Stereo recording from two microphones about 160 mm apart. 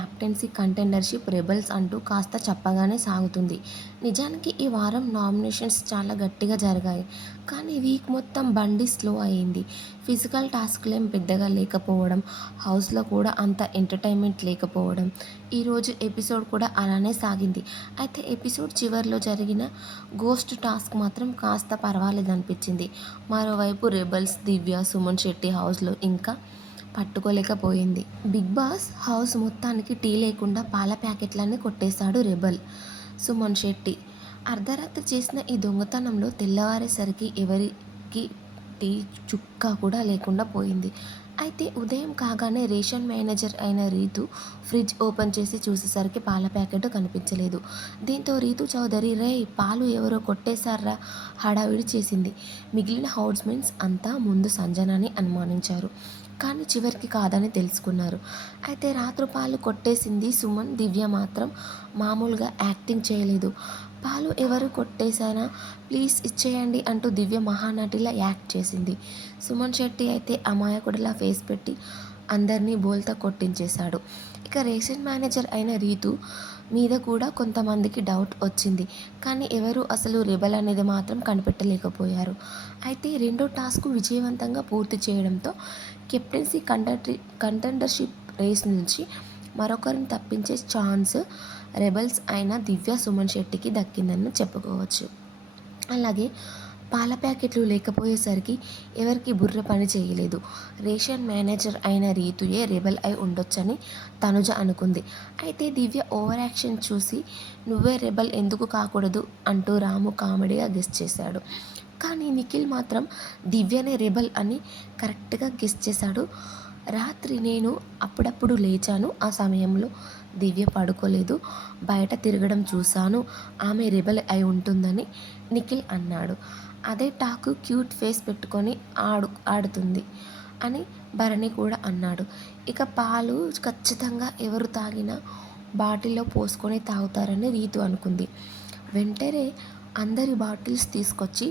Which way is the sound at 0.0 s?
30° right (ahead or behind).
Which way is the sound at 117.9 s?
30° right (ahead or behind).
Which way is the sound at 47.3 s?
25° right (ahead or behind).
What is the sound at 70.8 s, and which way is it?
A woman's voice, 25° right (ahead or behind).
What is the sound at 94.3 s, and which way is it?
A woman's voice, 25° right (ahead or behind).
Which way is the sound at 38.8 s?
30° right (ahead or behind).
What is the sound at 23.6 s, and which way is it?
A woman's voice, 25° right (ahead or behind).